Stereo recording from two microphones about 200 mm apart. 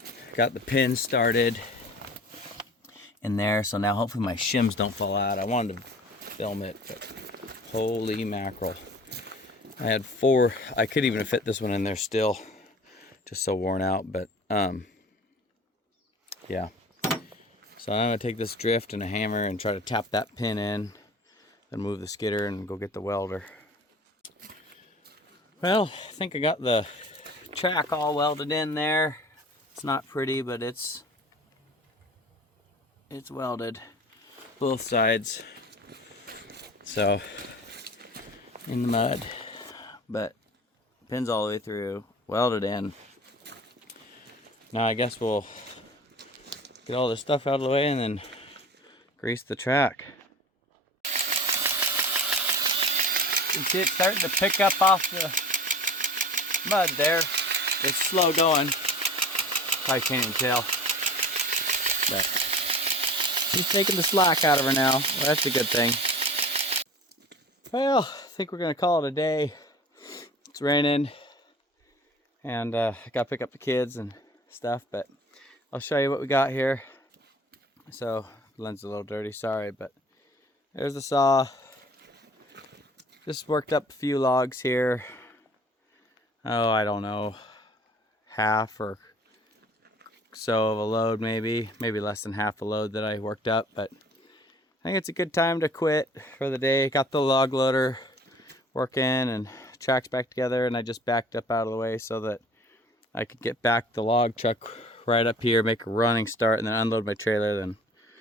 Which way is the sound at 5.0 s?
55° left (ahead or behind).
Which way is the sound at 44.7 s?
35° left (ahead or behind).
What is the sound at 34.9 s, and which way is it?
Speech, 55° left (ahead or behind).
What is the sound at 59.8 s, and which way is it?
Speech, 10° left (ahead or behind).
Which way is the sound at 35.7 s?
55° right (ahead or behind).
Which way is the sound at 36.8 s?
60° left (ahead or behind).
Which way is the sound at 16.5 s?
35° left (ahead or behind).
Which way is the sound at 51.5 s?
15° right (ahead or behind).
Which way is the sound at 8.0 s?
35° left (ahead or behind).